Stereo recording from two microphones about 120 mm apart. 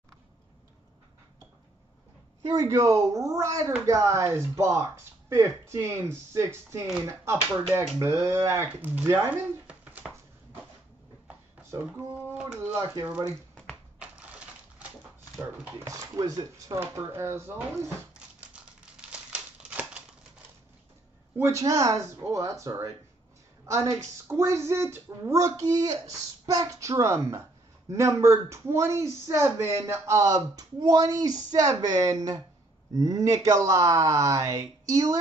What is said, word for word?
Here we go, Rider Guys box fifteen sixteen Upper Deck Black Diamond. So good luck, everybody. Start with the exquisite topper as always, which has, oh, that's all right, an exquisite rookie Spectrum, numbered twenty-seven of twenty-seven, Nikolai Ehlers.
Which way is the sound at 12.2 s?
5° right (ahead or behind).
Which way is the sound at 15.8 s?
25° right (ahead or behind).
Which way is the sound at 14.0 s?
10° right (ahead or behind).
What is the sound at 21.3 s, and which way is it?
Speech, 25° right (ahead or behind).